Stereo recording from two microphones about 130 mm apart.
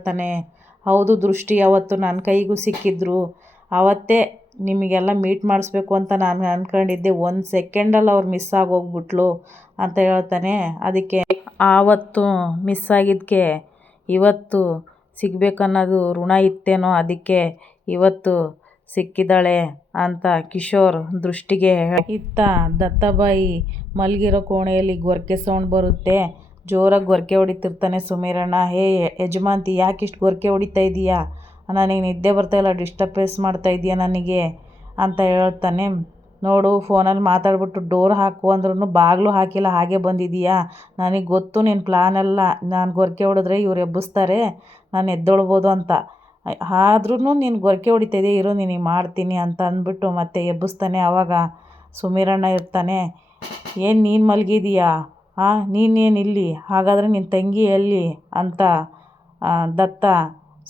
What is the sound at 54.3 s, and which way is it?
Speech, 10° right (ahead or behind).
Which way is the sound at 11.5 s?
15° left (ahead or behind).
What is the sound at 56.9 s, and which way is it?
Speech, 35° right (ahead or behind).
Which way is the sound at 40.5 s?
20° right (ahead or behind).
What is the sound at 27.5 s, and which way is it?
A woman's voice, 15° right (ahead or behind).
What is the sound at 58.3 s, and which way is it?
Speech, 40° right (ahead or behind).